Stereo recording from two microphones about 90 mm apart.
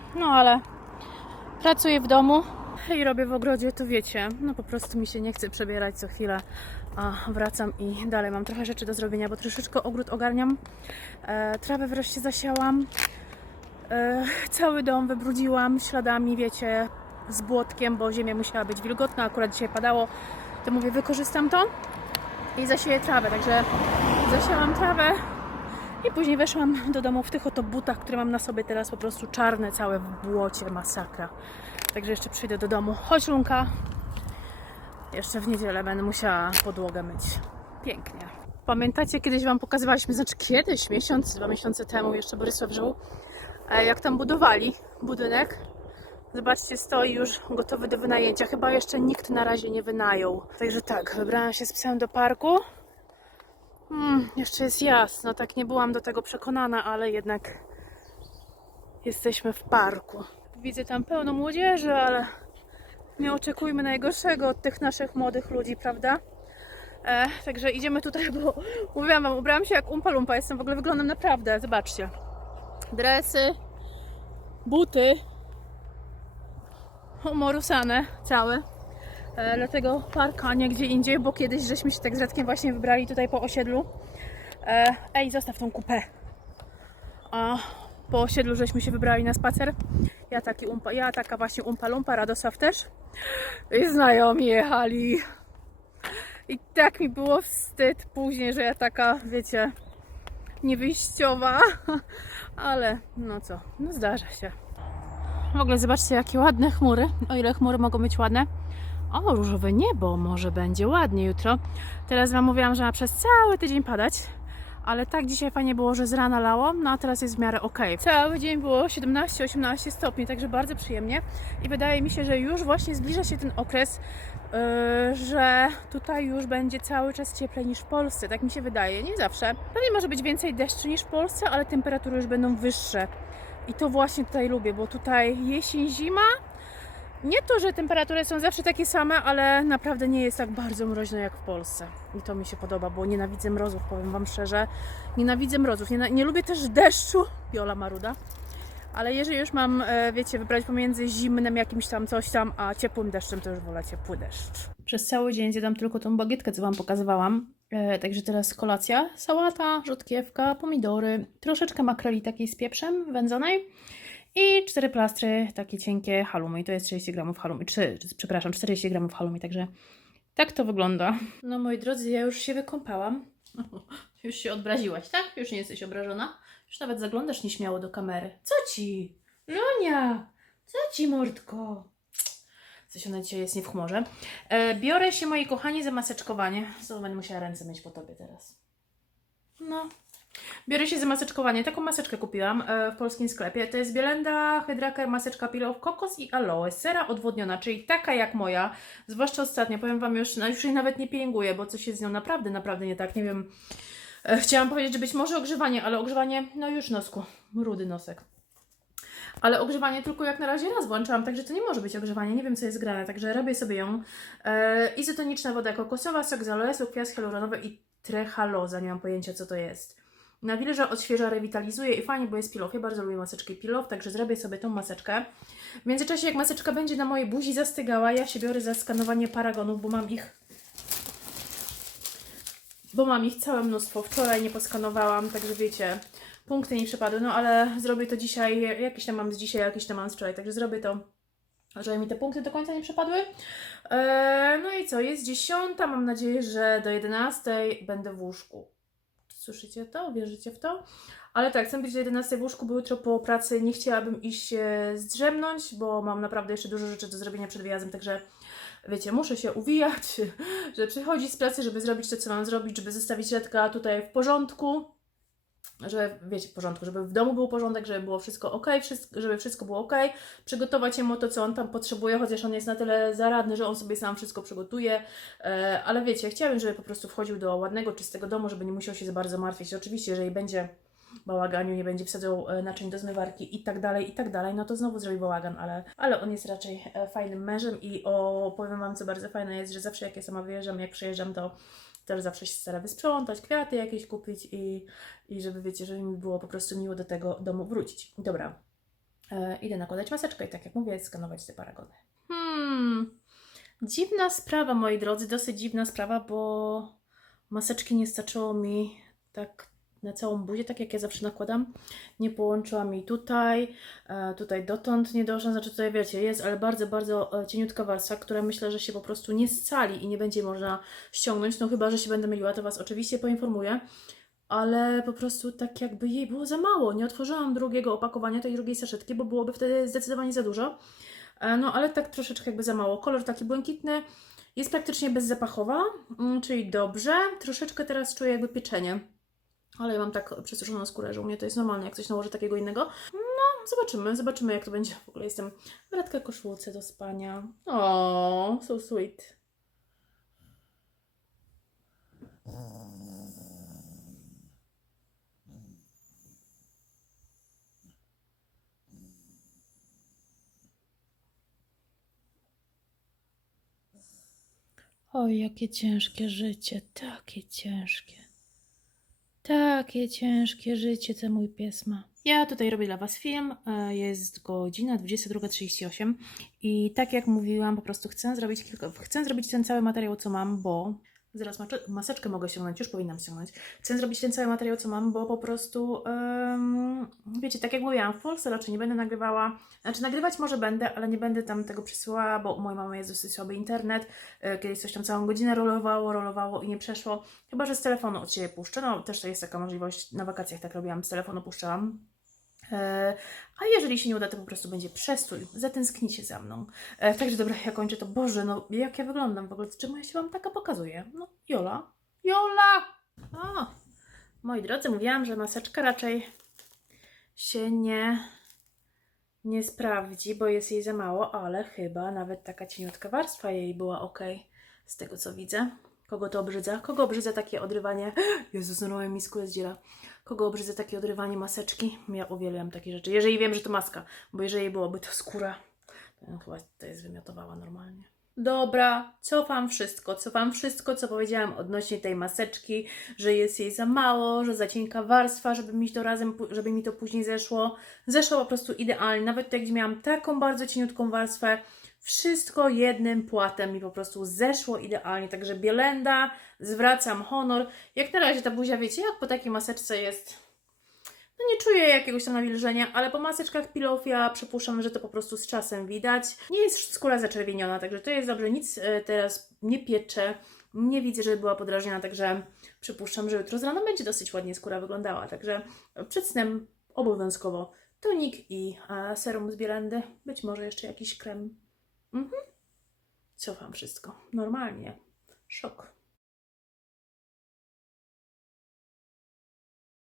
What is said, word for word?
No ale pracuję w domu i robię w ogrodzie, to wiecie, no po prostu mi się nie chce przebierać co chwilę, a wracam i dalej mam trochę rzeczy do zrobienia, bo troszeczkę ogród ogarniam. E, trawę wreszcie zasiałam. E, cały dom wybrudziłam śladami, wiecie, z błotkiem, bo ziemia musiała być wilgotna, akurat dzisiaj padało, to mówię, wykorzystam to i zasieję trawę, także zasiałam trawę i później weszłam do domu w tych oto butach, które mam na sobie teraz, po prostu czarne, całe w błocie, masakra. Także jeszcze przyjdę do domu. Chodź, Lunka. Jeszcze w niedzielę będę musiała podłogę myć. Pięknie. Pamiętacie, kiedyś Wam pokazywaliśmy, znaczy kiedyś, miesiąc, dwa miesiące temu, jeszcze Borysław żył, jak tam budowali budynek. Zobaczcie, stoi już gotowy do wynajęcia. Chyba jeszcze nikt na razie nie wynajął. Także tak, wybrałam się z psem do parku. Hmm, jeszcze jest jasno, tak nie byłam do tego przekonana, ale jednak jesteśmy w parku. Widzę tam pełno młodzieży, ale nie oczekujmy najgorszego od tych naszych młodych ludzi, prawda? E, także idziemy tutaj, bo mówiłam Wam, ubrałam się jak Umpa Lumpa, jestem w ogóle, wyglądam naprawdę, zobaczcie. Dresy, buty, umorusane całe. E, dlatego park, a nie gdzie indziej, bo kiedyś żeśmy się tak z Radkiem właśnie wybrali tutaj po osiedlu. E, ej, zostaw tą kupę. A po osiedlu żeśmy się wybrali na spacer. Ja, taki umpa, ja taka właśnie Umpa Lumpa, Radosław też. I znajomi jechali. I tak mi było wstyd później, że ja taka, wiecie, niewyjściowa. Ale no co, no zdarza się. W ogóle zobaczcie, jakie ładne chmury. O ile chmury mogą być ładne. O, różowe niebo, może będzie ładnie jutro. Teraz Wam mówiłam, że ma przez cały tydzień padać. Ale tak dzisiaj fajnie było, że z rana lało, no a teraz jest w miarę ok. Cały dzień było siedemnaście osiemnaście stopni, także bardzo przyjemnie. I wydaje mi się, że już właśnie zbliża się ten okres, yy, że tutaj już będzie cały czas cieplej niż w Polsce. Tak mi się wydaje, nie zawsze. Pewnie może być więcej deszczu niż w Polsce, ale temperatury już będą wyższe. I to właśnie tutaj lubię, bo tutaj jesień, zima. Nie to, że temperatury są zawsze takie same, ale naprawdę nie jest tak bardzo mroźno jak w Polsce. I to mi się podoba, bo nienawidzę mrozów, powiem Wam szczerze. Nienawidzę mrozów. Nie, nie lubię też deszczu. Jola Maruda. Ale jeżeli już mam, wiecie, wybrać pomiędzy zimnym jakimś tam coś tam, a ciepłym deszczem, to już wolę ciepły deszcz. Przez cały dzień zjadam tylko tą bagietkę, co Wam pokazywałam. E, także teraz kolacja. Sałata, rzodkiewka, pomidory, troszeczkę makreli takiej z pieprzem wędzonej. I cztery plastry, takie cienkie halloumi, to jest trzydzieści gramów halloumi, czy, przepraszam, czterdzieści gramów halloumi, także tak to wygląda. No moi drodzy, ja już się wykąpałam. Już się odbraziłaś, tak? Już nie jesteś obrażona? Już nawet zaglądasz nieśmiało do kamery. Co ci? Żonia! Co ci, mordko? Coś ona dzisiaj jest nie w humorze. E, biorę się, moi kochani, za maseczkowanie. Znowu będę musiała ręce myć po tobie teraz. No. Biorę się za maseczkowanie. Taką maseczkę kupiłam w polskim sklepie. To jest Bielenda Hydraker maseczka Peel Kokos i Aloe. Sera odwodniona, czyli taka jak moja. Zwłaszcza ostatnio. Powiem Wam, już, no już jej nawet nie pielęgnuję, bo coś jest z nią naprawdę, naprawdę nie tak. Nie wiem. Chciałam powiedzieć, że być może ogrzewanie, ale ogrzewanie, no już nosku. Rudy nosek. Ale ogrzewanie tylko jak na razie raz włączałam, także to nie może być ogrzewanie, nie wiem co jest grane, także robię sobie ją. E, izotoniczna woda kokosowa, sok z aloesu, kwiat hialuronowy i trehaloza, nie mam pojęcia co to jest. Nawilża, odświeża, rewitalizuje i fajnie, bo jest peel off. Ja bardzo lubię maseczki peel off, także zrobię sobie tą maseczkę. W międzyczasie, jak maseczka będzie na mojej buzi zastygała, ja się biorę za skanowanie paragonów, bo mam ich bo mam ich całe mnóstwo. Wczoraj nie poskanowałam, także wiecie, punkty nie przepadły, no ale zrobię to dzisiaj, jakieś tam mam z dzisiaj, jakieś tam mam z wczoraj, także zrobię to, żeby mi te punkty do końca nie przepadły. Eee, no i co, jest dziesiąta, mam nadzieję, że do jedenastej będę w łóżku. Słyszycie to? Wierzycie w to? Ale tak, chcę być do jedenastej w łóżku, bo jutro po pracy nie chciałabym iść się zdrzemnąć, bo mam naprawdę jeszcze dużo rzeczy do zrobienia przed wyjazdem, także wiecie, muszę się uwijać, żeby przychodzić z pracy, żeby zrobić to, co mam zrobić, żeby zostawić Redka tutaj w porządku, żeby, wiecie, w porządku, żeby w domu był porządek, żeby było wszystko ok, wszystko, żeby wszystko było ok, przygotować mu to, co on tam potrzebuje, chociaż on jest na tyle zaradny, że on sobie sam wszystko przygotuje, e, ale wiecie, chciałabym, żeby po prostu wchodził do ładnego, czystego domu, żeby nie musiał się za bardzo martwić. Oczywiście, jeżeli będzie bałaganiu, nie będzie wsadzał naczyń do zmywarki i tak dalej, i tak dalej, no to znowu zrobi bałagan, ale, ale on jest raczej fajnym mężem i o, powiem Wam, co bardzo fajne jest, że zawsze jak ja sama wyjeżdżam, jak przyjeżdżam, to też zawsze się stara wysprzątać, kwiaty jakieś kupić i, i żeby, wiecie, żeby mi było po prostu miło do tego domu wrócić. Dobra, e, idę nakładać maseczkę i tak jak mówię, skanować te paragony. Hmm, dziwna sprawa, moi drodzy, dosyć dziwna sprawa, bo maseczki nie starczyło mi tak na całą buzię, tak jak ja zawsze nakładam. Nie połączyłam jej tutaj, e, tutaj dotąd nie doszłam, znaczy tutaj wiecie, jest, ale bardzo, bardzo cieniutka warstwa, która myślę, że się po prostu nie scali i nie będzie można ściągnąć, no chyba, że się będę myliła, to Was oczywiście poinformuję, ale po prostu tak jakby jej było za mało. Nie otworzyłam drugiego opakowania, tej drugiej saszetki, bo byłoby wtedy zdecydowanie za dużo, e, no ale tak troszeczkę jakby za mało. Kolor taki błękitny, jest praktycznie bezzapachowa, mm, czyli dobrze, troszeczkę teraz czuję jakby pieczenie. Ale ja mam tak przesuszoną skórę, że u mnie to jest normalne, jak coś nałożę takiego innego. No, zobaczymy, zobaczymy jak to będzie. W ogóle jestem w Redka koszulce do spania. O, so sweet. Oj, jakie ciężkie życie, takie ciężkie. Takie ciężkie życie, co mój pies ma. Ja tutaj robię dla Was film, jest godzina dwudziesta druga trzydzieści osiem i tak jak mówiłam, po prostu chcę zrobić kilka, chcę zrobić ten cały materiał, co mam, bo zaraz maseczkę mogę ściągnąć, już powinnam ściągnąć. Chcę zrobić ten cały materiał, co mam, bo po prostu, um, wiecie, tak jak mówiłam, w Polsce raczej nie będę nagrywała, znaczy nagrywać może będę, ale nie będę tam tego przesyłała, bo u mojej mamy jest dosyć słaby internet, kiedyś coś tam całą godzinę rolowało, rolowało i nie przeszło, chyba że z telefonu od siebie puszczę, no też to jest taka możliwość, na wakacjach tak robiłam, z telefonu puszczałam. A jeżeli się nie uda, to po prostu będzie przestój, zatęsknicie za mną. Także dobra, ja kończę to. Boże, no jak ja wyglądam w ogóle, czemu ja się Wam taka pokazuję? No, Jola, Jola! O, moi drodzy, mówiłam, że maseczka raczej się nie, nie sprawdzi, bo jest jej za mało, ale chyba nawet taka cieniutka warstwa jej była ok, z tego co widzę. Kogo to obrzydza? Kogo obrzydza takie odrywanie? Jezus, normalnie mi skórę zdziela. Kogo obrzydza takie odrywanie maseczki? Ja uwielbiam takie rzeczy. Jeżeli wiem, że to maska, bo jeżeli byłoby to skóra, to ja chyba to jest wymiotowała normalnie. Dobra, cofam wszystko, cofam wszystko, co powiedziałam odnośnie tej maseczki, że jest jej za mało, że za cienka warstwa, żeby mi to razem, żeby mi to później zeszło. Zeszło po prostu idealnie, nawet jak miałam taką bardzo cieniutką warstwę, wszystko jednym płatem mi po prostu zeszło idealnie, także Bielenda, zwracam honor. Jak na razie ta buzia, wiecie, jak po takiej maseczce jest, no nie czuję jakiegoś tam nawilżenia, ale po maseczkach Pillow ja przypuszczam, że to po prostu z czasem widać. Nie jest skóra zaczerwieniona, także to jest dobrze, nic teraz nie piecze, nie widzę, żeby była podrażniona, także przypuszczam, że jutro z rana będzie dosyć ładnie skóra wyglądała, także przed snem obowiązkowo tonik i serum z Bielendy, być może jeszcze jakiś krem. Mhm. Cofam wszystko. Normalnie. Szok.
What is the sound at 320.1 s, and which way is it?
Speech, 30° left (ahead or behind).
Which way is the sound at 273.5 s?
35° left (ahead or behind).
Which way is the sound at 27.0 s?
20° left (ahead or behind).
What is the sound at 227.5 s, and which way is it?
Speech, 5° left (ahead or behind).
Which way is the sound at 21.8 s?
65° left (ahead or behind).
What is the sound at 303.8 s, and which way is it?
Speech, 5° left (ahead or behind).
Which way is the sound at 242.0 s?
55° left (ahead or behind).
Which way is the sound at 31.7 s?
35° left (ahead or behind).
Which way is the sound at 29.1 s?
Centre (ahead or behind).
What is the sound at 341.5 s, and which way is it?
Speech, 45° left (ahead or behind).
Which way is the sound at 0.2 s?
30° left (ahead or behind).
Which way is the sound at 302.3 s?
15° left (ahead or behind).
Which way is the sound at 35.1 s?
30° left (ahead or behind).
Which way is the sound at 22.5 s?
35° left (ahead or behind).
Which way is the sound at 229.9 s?
Centre (ahead or behind).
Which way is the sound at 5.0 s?
40° left (ahead or behind).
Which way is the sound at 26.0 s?
35° left (ahead or behind).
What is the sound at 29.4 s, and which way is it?
A woman's voice, 15° left (ahead or behind).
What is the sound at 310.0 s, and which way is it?
Speech, 10° left (ahead or behind).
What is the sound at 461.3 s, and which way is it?
Speech, 35° left (ahead or behind).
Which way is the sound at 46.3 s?
25° left (ahead or behind).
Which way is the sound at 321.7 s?
40° left (ahead or behind).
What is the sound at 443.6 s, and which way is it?
Speech, 25° left (ahead or behind).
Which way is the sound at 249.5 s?
35° left (ahead or behind).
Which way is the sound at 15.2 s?
35° left (ahead or behind).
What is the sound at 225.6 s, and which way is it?
Speech, 40° left (ahead or behind).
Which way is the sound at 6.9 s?
20° left (ahead or behind).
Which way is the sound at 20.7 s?
35° left (ahead or behind).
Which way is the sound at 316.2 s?
25° left (ahead or behind).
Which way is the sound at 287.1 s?
30° left (ahead or behind).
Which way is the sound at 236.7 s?
10° left (ahead or behind).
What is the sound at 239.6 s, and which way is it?
Speech, 30° left (ahead or behind).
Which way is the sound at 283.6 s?
35° left (ahead or behind).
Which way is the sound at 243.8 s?
35° left (ahead or behind).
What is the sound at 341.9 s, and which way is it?
Speech, 35° left (ahead or behind).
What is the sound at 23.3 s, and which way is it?
Speech, 40° left (ahead or behind).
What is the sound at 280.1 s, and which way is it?
Speech, 35° left (ahead or behind).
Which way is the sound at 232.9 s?
30° left (ahead or behind).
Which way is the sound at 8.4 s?
15° left (ahead or behind).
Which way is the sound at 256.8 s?
30° left (ahead or behind).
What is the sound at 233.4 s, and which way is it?
Speech, 25° left (ahead or behind).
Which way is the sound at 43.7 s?
35° left (ahead or behind).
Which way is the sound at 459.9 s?
55° left (ahead or behind).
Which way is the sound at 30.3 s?
35° left (ahead or behind).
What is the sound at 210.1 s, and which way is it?
Speech, 35° left (ahead or behind).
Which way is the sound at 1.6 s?
10° left (ahead or behind).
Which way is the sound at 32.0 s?
20° left (ahead or behind).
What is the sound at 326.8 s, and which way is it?
Speech, 40° left (ahead or behind).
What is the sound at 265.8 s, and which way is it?
Speech, 35° left (ahead or behind).